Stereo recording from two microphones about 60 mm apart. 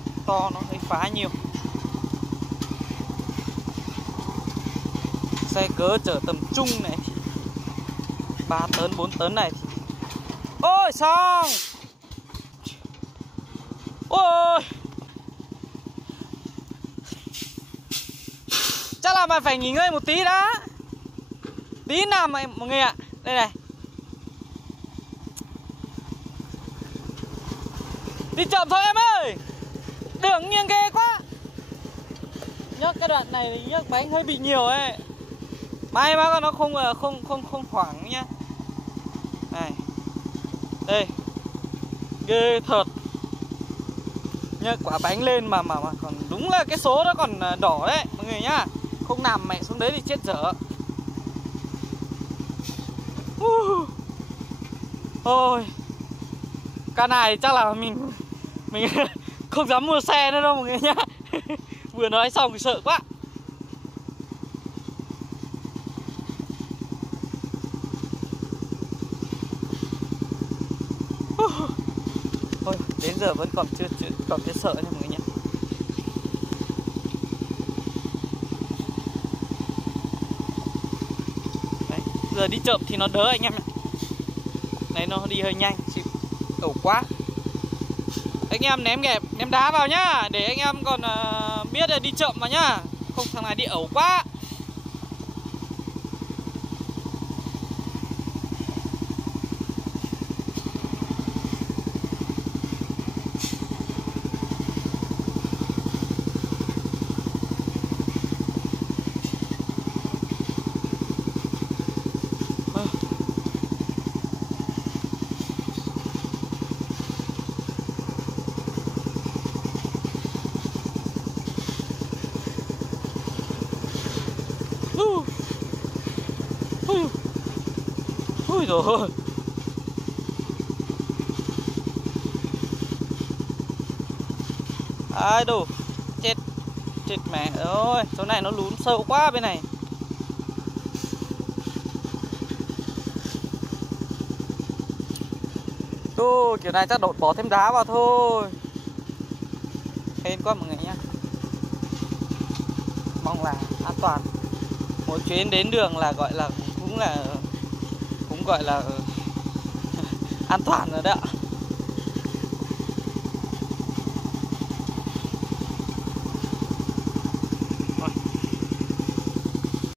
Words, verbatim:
to nó hơi phá nhiều. Xe cớ chở tầm trung này thì ba tấn bốn tấn này thì... Ôi xong. Ôi, chắc là mày phải nghỉ ngơi một tí đã. Tí nào mày mọi người ạ. Đây này. Đi chậm thôi em ơi. Đường nghiêng ghê quá. Nhấc cái đoạn này nhấc bánh hơi bị nhiều ấy. May mà nó không không không không hoảng nhá. Này. Đây. Ghê thật. Nhấc quả bánh lên mà mà mà còn đúng là cái số đó còn đỏ đấy mọi người nhá. Không nằm mẹ xuống đấy thì chết dở. uh. Ôi, cái này chắc là mình Mình không dám mua xe nữa đâu mọi người nhá. Vừa nói xong thì sợ quá. uh. Thôi, đến giờ vẫn còn chưa, chưa còn thấy sợ nha mọi người nhé. Đấy, giờ đi chậm thì nó đỡ anh em ạ. Đấy, nó đi hơi nhanh, chịu ẩu quá. Anh em ném gẹp, ném đá vào nhá, để anh em còn uh, biết là đi chậm mà nhá. Không thằng này đi ẩu quá. Ôi dồi ôi. Ai đủ. Chết. Chết mẹ ơi. Chỗ này nó lún sâu quá bên này. Ô, kiểu này chắc đột bỏ thêm đá vào thôi. Hên quá mọi người nhá. Mong là an toàn. Mỗi chuyến đến đường là gọi là cũng là cũng gọi là an toàn rồi đấy ạ.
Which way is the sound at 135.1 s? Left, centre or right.
Centre.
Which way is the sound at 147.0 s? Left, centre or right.
Right.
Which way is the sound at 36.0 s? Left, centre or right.
Centre.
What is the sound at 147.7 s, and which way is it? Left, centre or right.
Speech, right.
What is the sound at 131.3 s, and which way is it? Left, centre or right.
Vehicle, centre.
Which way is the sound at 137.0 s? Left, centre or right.
Centre.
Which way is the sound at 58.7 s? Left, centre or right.
Centre.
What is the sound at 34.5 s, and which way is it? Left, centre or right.
Speech, left.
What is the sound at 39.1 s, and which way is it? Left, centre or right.
Vehicle, centre.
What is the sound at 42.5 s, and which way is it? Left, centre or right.
Speech, centre.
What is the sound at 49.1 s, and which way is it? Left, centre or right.
Speech, right.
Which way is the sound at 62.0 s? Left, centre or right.
Centre.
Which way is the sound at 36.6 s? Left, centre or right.
Right.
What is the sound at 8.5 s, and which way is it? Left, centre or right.
Speech, centre.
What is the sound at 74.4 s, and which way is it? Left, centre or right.
Speech, right.